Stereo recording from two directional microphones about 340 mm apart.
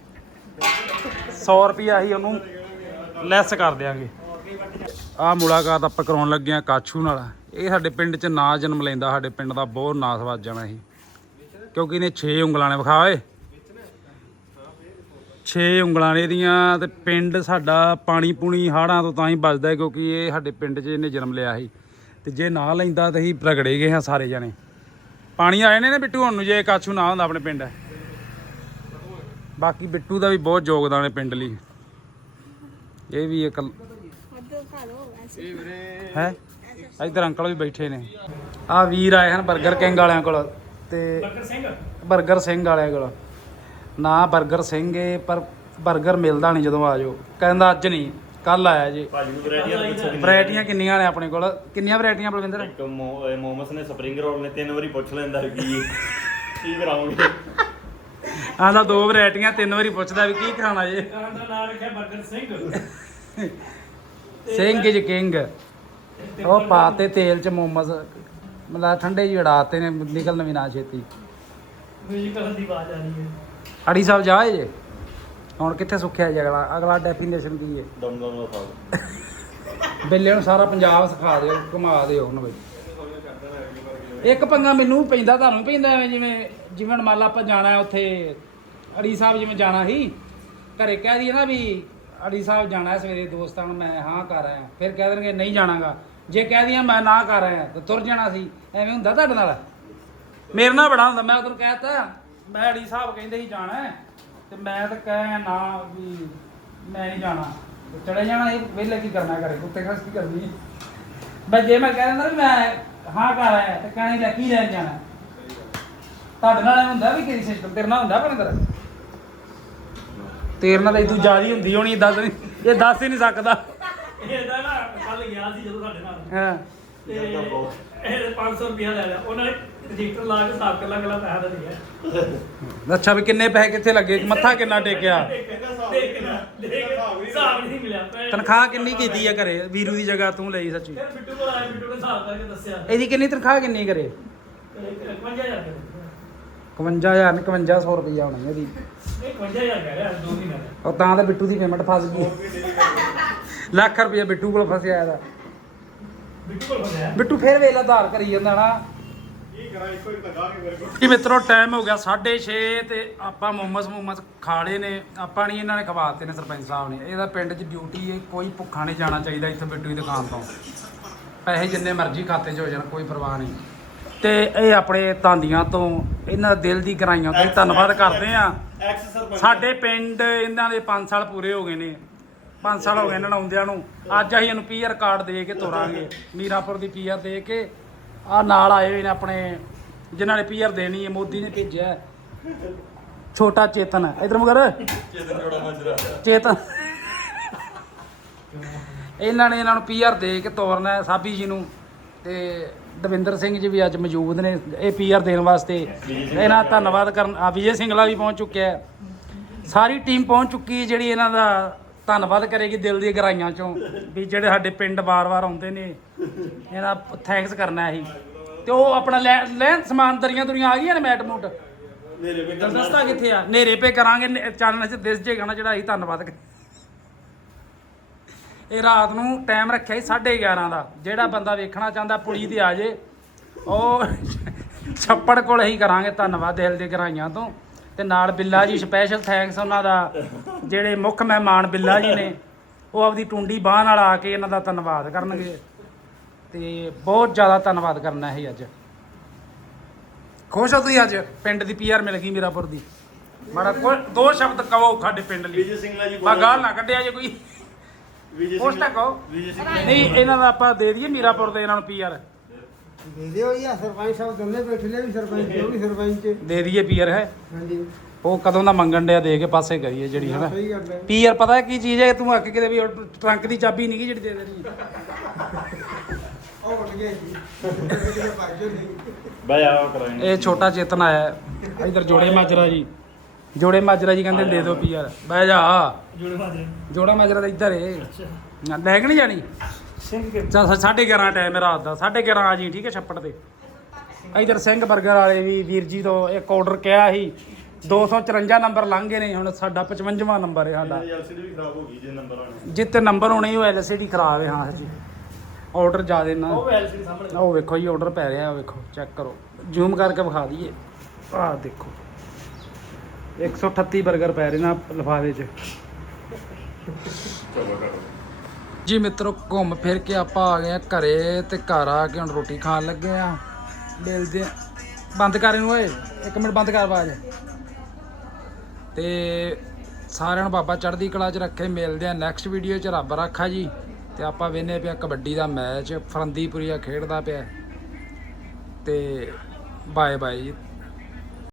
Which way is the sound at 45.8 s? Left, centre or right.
Centre.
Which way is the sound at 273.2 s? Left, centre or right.
Centre.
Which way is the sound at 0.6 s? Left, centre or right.
Centre.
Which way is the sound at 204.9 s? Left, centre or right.
Centre.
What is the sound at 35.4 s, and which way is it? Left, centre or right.
Speech, centre.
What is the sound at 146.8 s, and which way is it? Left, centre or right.
A man's voice, centre.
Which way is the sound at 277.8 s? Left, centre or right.
Centre.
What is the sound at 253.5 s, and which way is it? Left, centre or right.
A man's voice, centre.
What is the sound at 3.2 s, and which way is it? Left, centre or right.
Speech, centre.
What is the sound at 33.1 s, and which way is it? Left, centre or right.
Speech, centre.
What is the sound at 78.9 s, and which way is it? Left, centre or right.
Cough, centre.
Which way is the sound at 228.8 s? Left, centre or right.
Centre.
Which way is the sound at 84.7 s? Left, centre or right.
Centre.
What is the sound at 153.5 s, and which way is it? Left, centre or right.
A man's voice, centre.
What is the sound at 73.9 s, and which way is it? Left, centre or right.
A man's voice, centre.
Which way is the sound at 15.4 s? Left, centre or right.
Centre.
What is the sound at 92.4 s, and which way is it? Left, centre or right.
A man's voice, centre.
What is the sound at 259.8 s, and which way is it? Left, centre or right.
A man's voice, centre.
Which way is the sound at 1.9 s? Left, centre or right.
Centre.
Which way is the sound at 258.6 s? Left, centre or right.
Centre.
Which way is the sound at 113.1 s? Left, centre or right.
Centre.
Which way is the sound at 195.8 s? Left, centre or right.
Centre.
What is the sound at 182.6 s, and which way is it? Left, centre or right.
A man's voice, centre.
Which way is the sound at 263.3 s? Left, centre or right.
Centre.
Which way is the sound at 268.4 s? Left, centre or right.
Centre.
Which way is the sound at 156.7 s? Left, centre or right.
Centre.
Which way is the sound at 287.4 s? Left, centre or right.
Centre.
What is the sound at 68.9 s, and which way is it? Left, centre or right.
A man's voice, centre.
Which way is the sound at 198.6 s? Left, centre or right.
Centre.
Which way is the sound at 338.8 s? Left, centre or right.
Centre.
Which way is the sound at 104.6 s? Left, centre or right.
Centre.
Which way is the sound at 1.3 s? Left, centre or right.
Centre.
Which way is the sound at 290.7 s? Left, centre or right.
Centre.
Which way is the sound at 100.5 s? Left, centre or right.
Centre.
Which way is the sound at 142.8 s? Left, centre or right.
Centre.